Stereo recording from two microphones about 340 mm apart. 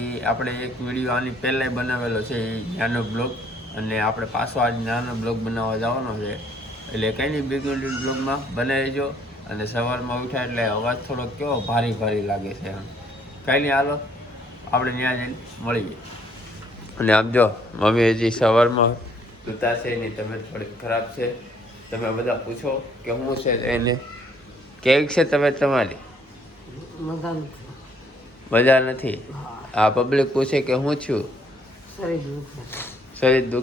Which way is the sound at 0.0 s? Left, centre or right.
Centre.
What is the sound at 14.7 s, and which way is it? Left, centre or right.
Speech, centre.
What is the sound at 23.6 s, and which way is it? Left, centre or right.
A man's voice, centre.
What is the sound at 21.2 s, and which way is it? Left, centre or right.
A man's voice, left.